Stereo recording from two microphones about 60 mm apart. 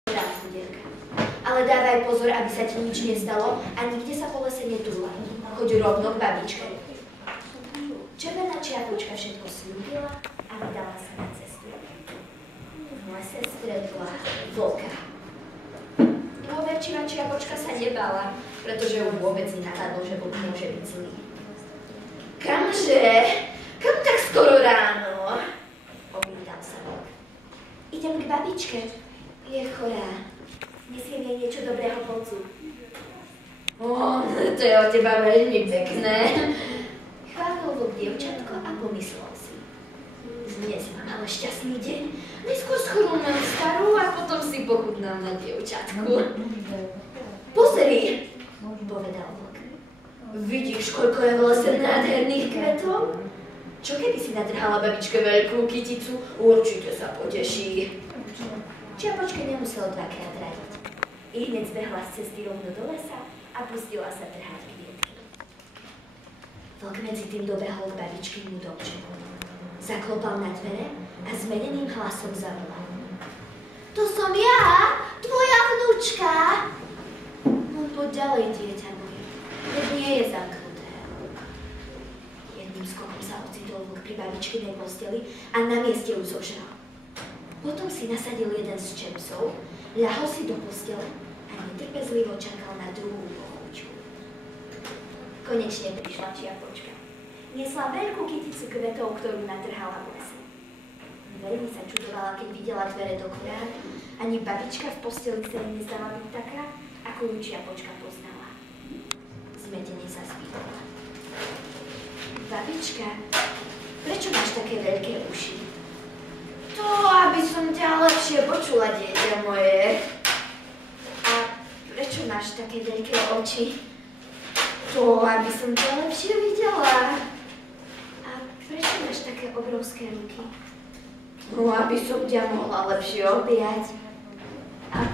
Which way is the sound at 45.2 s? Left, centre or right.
Centre.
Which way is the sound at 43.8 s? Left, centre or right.
Centre.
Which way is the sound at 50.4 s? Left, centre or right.
Centre.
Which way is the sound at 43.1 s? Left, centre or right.
Centre.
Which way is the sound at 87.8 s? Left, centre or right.
Centre.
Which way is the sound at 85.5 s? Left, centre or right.
Centre.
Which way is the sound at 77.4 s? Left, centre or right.
Centre.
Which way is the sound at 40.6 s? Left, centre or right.
Centre.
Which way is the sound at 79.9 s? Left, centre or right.
Centre.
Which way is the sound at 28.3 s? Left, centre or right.
Centre.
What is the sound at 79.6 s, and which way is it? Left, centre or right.
A woman's voice, right.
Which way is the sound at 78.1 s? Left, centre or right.
Centre.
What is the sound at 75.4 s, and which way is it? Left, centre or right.
Child singing, centre.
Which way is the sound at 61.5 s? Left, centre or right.
Centre.